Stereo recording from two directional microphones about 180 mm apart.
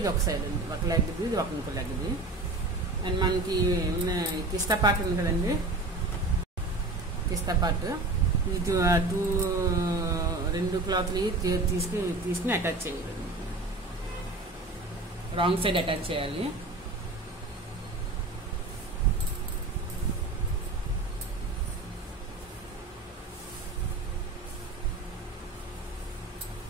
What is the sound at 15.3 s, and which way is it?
Speech, 30° right (ahead or behind).